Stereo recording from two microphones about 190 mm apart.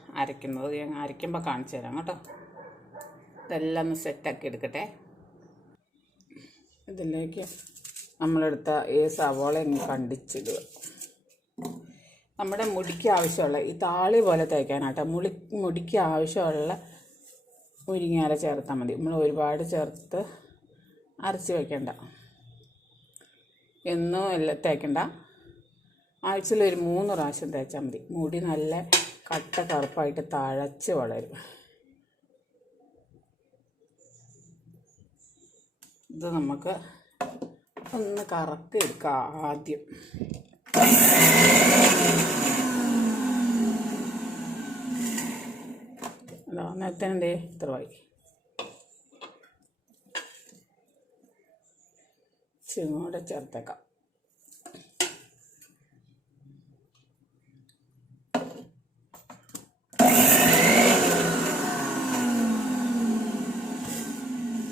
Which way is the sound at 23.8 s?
10° left (ahead or behind).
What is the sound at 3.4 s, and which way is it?
Speech, centre (ahead or behind).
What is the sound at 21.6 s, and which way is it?
Speech, 10° left (ahead or behind).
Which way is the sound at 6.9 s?
20° left (ahead or behind).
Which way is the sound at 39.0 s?
10° left (ahead or behind).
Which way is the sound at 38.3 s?
20° left (ahead or behind).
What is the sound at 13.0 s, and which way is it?
A woman's voice, 15° left (ahead or behind).